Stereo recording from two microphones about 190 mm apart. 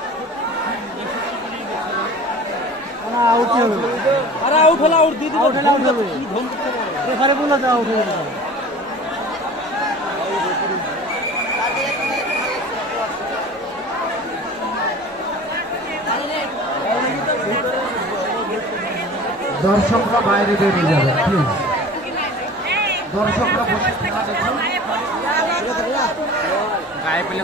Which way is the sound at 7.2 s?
25° right (ahead or behind).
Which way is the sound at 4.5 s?
35° left (ahead or behind).